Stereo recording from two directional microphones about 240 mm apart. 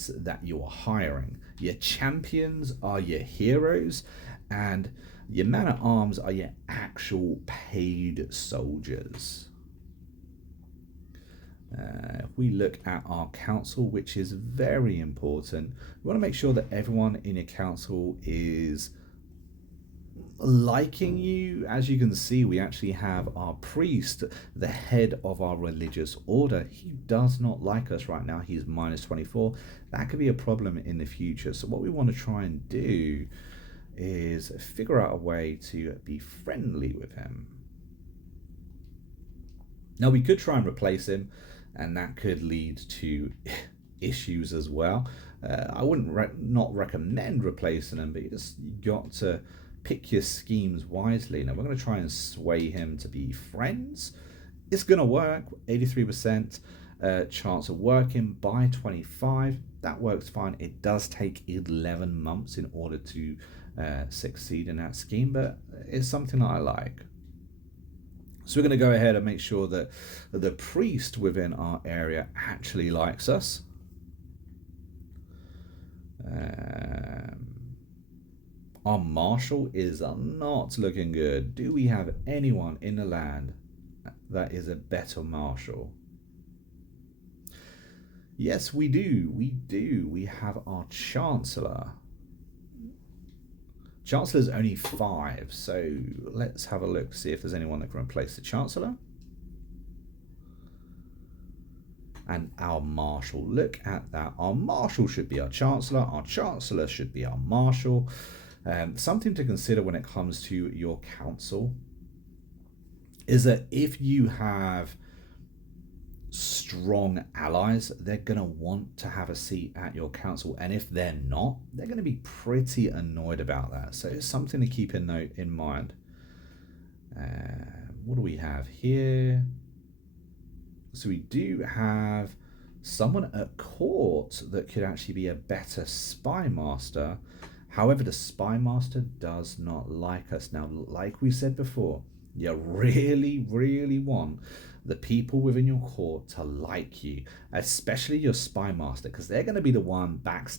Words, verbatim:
that you're hiring. Your champions are your heroes, and your man-at-arms are your actual paid soldiers. Uh, if we look at our council, which is very important, we want to make sure that everyone in your council is liking you. As you can see, we actually have our priest, the head of our religious order. He does not like us right now. He's minus twenty-four. That could be a problem in the future. So what we want to try and do is figure out a way to be friendly with him. Now, we could try and replace him, and that could lead to issues as well. Uh, I wouldn't re not recommend replacing him, but you just you got to pick your schemes wisely. Now, we're going to try and sway him to be friends. It's going to work. eighty-three percent uh, chance of working by twenty-five. That works fine. It does take eleven months in order to uh, succeed in that scheme, but it's something that I like. So we're going to go ahead and make sure that the priest within our area actually likes us. Um, our marshal is not looking good. Do we have anyone in the land that is a better marshal? Yes, we do. We do. We have our chancellor. Chancellor's only five, so let's have a look, see if there's anyone that can replace the Chancellor. And our Marshal, look at that. Our Marshal should be our Chancellor, our Chancellor should be our Marshal. Um, something to consider when it comes to your council is that if you have strong allies, they're going to want to have a seat at your council, and if they're not, they're going to be pretty annoyed about that. So it's something to keep in note in mind. Uh, what do we have here? So we do have someone at court that could actually be a better spy master. However, the spy master does not like us. Now, like we said before, you really, really want the people within your court to like you, especially your spy master, because they're going to be the one backstabbing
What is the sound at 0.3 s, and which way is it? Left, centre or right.
Speech, right.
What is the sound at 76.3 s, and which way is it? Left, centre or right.
Speech, right.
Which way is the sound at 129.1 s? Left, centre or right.
Right.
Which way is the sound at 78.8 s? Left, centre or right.
Right.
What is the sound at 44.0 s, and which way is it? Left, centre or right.
Speech, right.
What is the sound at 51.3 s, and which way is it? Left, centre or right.
Speech, right.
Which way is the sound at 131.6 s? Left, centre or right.
Right.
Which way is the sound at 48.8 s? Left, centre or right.
Right.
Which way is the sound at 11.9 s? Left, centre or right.
Right.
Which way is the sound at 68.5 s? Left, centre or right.
Right.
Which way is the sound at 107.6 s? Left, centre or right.
Right.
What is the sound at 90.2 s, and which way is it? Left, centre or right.
Speech, right.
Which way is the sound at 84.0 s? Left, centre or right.
Right.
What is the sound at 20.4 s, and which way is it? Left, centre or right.
Speech, right.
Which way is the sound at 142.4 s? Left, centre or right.
Right.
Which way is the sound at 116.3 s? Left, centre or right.
Right.